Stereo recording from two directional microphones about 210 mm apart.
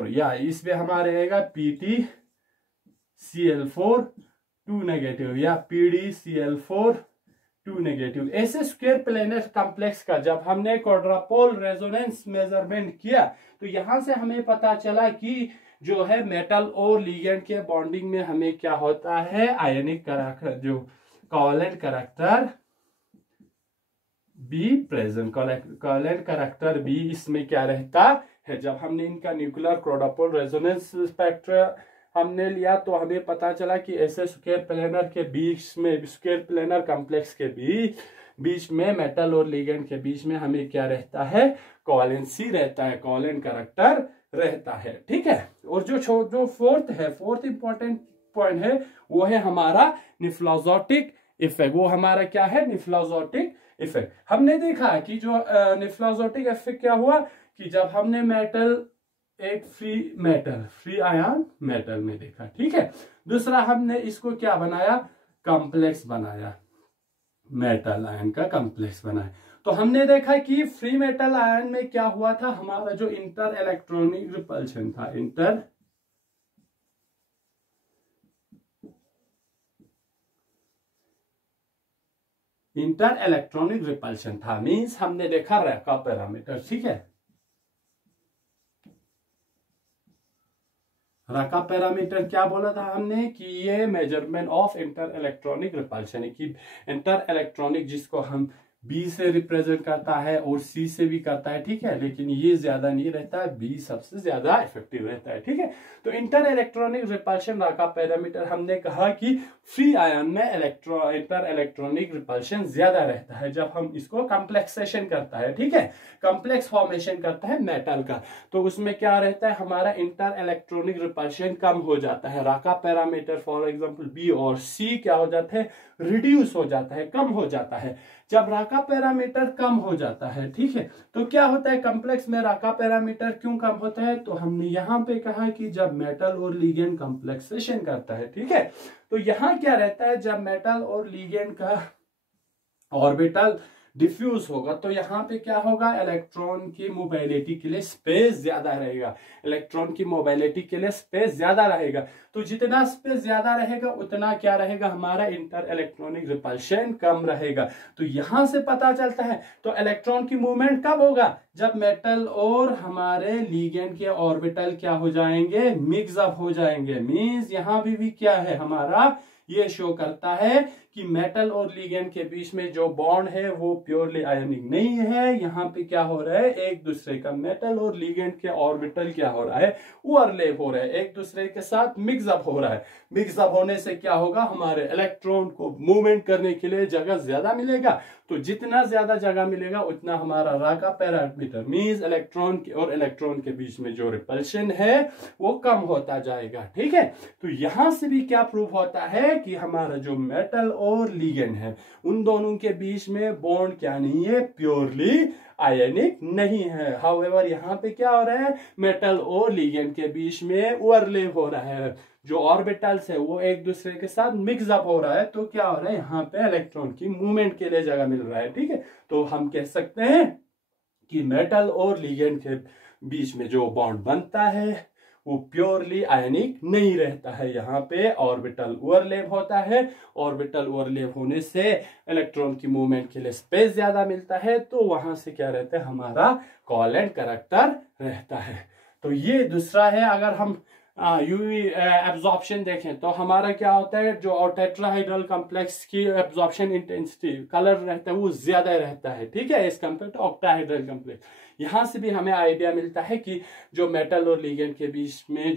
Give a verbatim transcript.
या इसमें हमारा रहेगा P T C L four to negative या P D C L four to negative. ऐसे स्क्वायर प्लेनेट कॉम्प्लेक्स का जब हमने क्वाड्रापोल रेजोनेंस मेजरमेंट किया तो यहां से हमें पता चला कि जो है मेटल और लिगेंड के बॉन्डिंग में हमें क्या होता है, आयनिक करैक्टर जो covalent character be present, covalent character B इसमें क्या रहता है। जब हमने इनका न्यूक्लियर क्वाड्रापोल रेजोनेंस स्पेक्ट्रा हमने लिया तो हमें पता चला कि ऐसे स्क्वायर प्लेनर के बीच में, स्क्वायर प्लेनर कॉम्प्लेक्स के बीच बीच में मेटल और लिगेंड के बीच में हमें क्या रहता है, कोवेलेंसी रहता है, कोवेलेंट करैक्टर रहता है। ठीक है। और जो जो फोर्थ है, फोर्थ इंपॉर्टेंट पॉइंट है वो है हमारा निफ्लोजोटिक इफेक्ट। वो हमारा क्या है, निफ्लोजोटिक इफेक्ट। हमने देखा कि जो निफ्लोजोटिक इफेक्ट क्या हुआ कि जब हमने मेटल एक free metal free ion metal में देखा, ठीक है। दूसरा हमने इसको क्या बनाया, कॉम्प्लेक्स बनाया, मेटल आयन का कॉम्प्लेक्स बनाया। तो हमने देखा कि फ्री मेटल आयन में क्या हुआ था, हमारा जो इंटर इलेक्ट्रॉनिक रिपल्शन था, इंटर इंटर इलेक्ट्रॉनिक रिपल्शन था, मींस हमने देखा रैका पैरामीटर। ठीक है, रैका पैरामीटर क्या बोला था हमने कि ये measurement of inter electronic repulsion है कि इंटर इलेक्ट्रॉनिक जिसको हम बी से रिप्रेजेंट करता है और सी से भी करता है। ठीक है, लेकिन ये ज्यादा नहीं रहता है, बी सबसे ज्यादा इफेक्टिव रहता है। ठीक है, तो इंटर इलेक्ट्रॉनिक रिपल्शन रैका पैरामीटर हमने कहा कि फ्री आयन में इलेक्ट्रो इंटर इलेक्ट्रॉनिक रिपल्शन ज्यादा रहता है जब हम इसको कॉम्प्लेक्सेशन करता है। ठीक है, कॉम्प्लेक्स फॉर्मेशन करता है मेटल का, तो उसमें क्या रहता है, हमारा इंटर इलेक्ट्रॉनिक रिपल्शन कम हो जाता है। रैका पैरामीटर फॉर एग्जाम्पल बी और सी क्या हो जाता है, रिड्यूस हो जाता है, कम हो जाता है। जब रैका पैरामीटर कम हो जाता है, ठीक है, तो क्या होता है, कॉम्प्लेक्स में रैका पैरामीटर क्यों कम होता है, तो हमने यहाँ पे कहा कि जब मेटल और लिगेंड कॉम्प्लेक्सेशन करता है, ठीक है, तो यहाँ क्या रहता है, जब मेटल और लिगेंड का ऑर्बिटल डिफ्यूज होगा तो यहाँ पे क्या होगा, इलेक्ट्रॉन की मोबिलिटी के लिए स्पेस ज्यादा रहेगा, इलेक्ट्रॉन की मोबिलिटी के लिए स्पेस ज्यादा रहेगा। तो जितना स्पेस ज्यादा रहेगा उतना क्या रहेगा, हमारा इंटर इलेक्ट्रॉनिक रिपल्शन कम रहेगा। तो यहां से पता चलता है, तो इलेक्ट्रॉन की मूवमेंट कब होगा, जब मेटल और हमारे लिगेंड के ऑर्बिटल क्या हो जाएंगे, मिक्स अप हो जाएंगे। मींस यहाँ भी, भी क्या है हमारा, ये शो करता है कि मेटल और लिगेंड के बीच में जो बॉन्ड है वो प्योरली आयनिक नहीं है। यहाँ पे क्या हो रहा है, एक दूसरे का मेटल और लिगेंड के ऑर्बिटल क्या हो रहा है, ओवरलैप हो रहा है, एक दूसरे के साथ मिक्स अप हो रहा है। मिक्स अप होने से क्या होगा, हमारे इलेक्ट्रॉन को मूवमेंट करने के लिए जगह ज्यादा मिलेगा। तो जितना ज्यादा जगह मिलेगा उतना हमारा रैका पैरामीटर मींस इलेक्ट्रॉन के और इलेक्ट्रॉन के बीच में जो रिपल्शन है वो कम होता जाएगा। ठीक है, तो यहां से भी क्या प्रूव होता है कि हमारा जो मेटल और लिगेंड है उन दोनों के बीच में बॉन्ड क्या नहीं है, प्योरली आयनिक नहीं है। हाउएवर यहाँ पे क्या हो रहा है, मेटल और लिगेंड के बीच में ओवरलैप हो रहा है, जो ऑर्बिटल्स है वो एक दूसरे के साथ मिक्स अप हो रहा है। तो क्या हो रहा है, यहाँ पे इलेक्ट्रॉन की मूवमेंट के लिए जगह मिल रहा है। ठीक है, तो हम कह सकते हैं कि मेटल और लिगेंड के बीच में जो बॉन्ड बनता है वो प्योरली आयनिक नहीं रहता है। यहाँ पे ऑर्बिटल ओवरलैप होता है, ऑर्बिटल ओवरलैप होने से इलेक्ट्रॉन की मूवमेंट के लिए स्पेस ज्यादा मिलता है, तो वहां से क्या रहता है, हमारा कोवेलेंट करैक्टर रहता है। तो ये दूसरा है। अगर हम यूवी एब्जॉर्प्शन देखें तो हमारा क्या होता है, जो टेट्राहाइड्रल कॉम्प्लेक्स की एब्जॉर्प्शन इंटेंसिटी कलर रहता है वो ज्यादा रहता है। ठीक है, as compare to octahedral complex. यहां से भी हमें आइडिया मिलता है कि जो मेटल और लिगेंड के बीच में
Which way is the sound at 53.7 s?
15° left (ahead or behind).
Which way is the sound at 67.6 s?
20° left (ahead or behind).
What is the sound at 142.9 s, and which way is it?
Speech, 20° left (ahead or behind).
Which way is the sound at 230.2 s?
30° left (ahead or behind).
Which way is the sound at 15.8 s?
55° left (ahead or behind).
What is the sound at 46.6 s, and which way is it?
Speech, 15° left (ahead or behind).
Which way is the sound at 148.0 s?
30° left (ahead or behind).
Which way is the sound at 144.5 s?
25° left (ahead or behind).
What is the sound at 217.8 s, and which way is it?
Speech, 10° left (ahead or behind).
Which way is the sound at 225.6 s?
20° left (ahead or behind).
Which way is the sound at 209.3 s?
30° left (ahead or behind).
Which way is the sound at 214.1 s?
15° left (ahead or behind).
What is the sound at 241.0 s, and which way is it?
Speech, 35° left (ahead or behind).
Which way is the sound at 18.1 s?
5° left (ahead or behind).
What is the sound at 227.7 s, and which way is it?
Speech, 10° left (ahead or behind).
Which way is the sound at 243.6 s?
20° left (ahead or behind).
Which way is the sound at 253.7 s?
20° left (ahead or behind).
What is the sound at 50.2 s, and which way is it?
Speech, 50° left (ahead or behind).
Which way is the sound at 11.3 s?
40° left (ahead or behind).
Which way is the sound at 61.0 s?
20° left (ahead or behind).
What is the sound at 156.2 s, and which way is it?
Speech, 15° left (ahead or behind).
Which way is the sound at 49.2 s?
25° left (ahead or behind).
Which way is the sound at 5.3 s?
5° right (ahead or behind).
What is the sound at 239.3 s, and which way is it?
Speech, 15° left (ahead or behind).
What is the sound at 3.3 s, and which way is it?
Speech, 5° right (ahead or behind).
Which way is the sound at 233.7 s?
10° left (ahead or behind).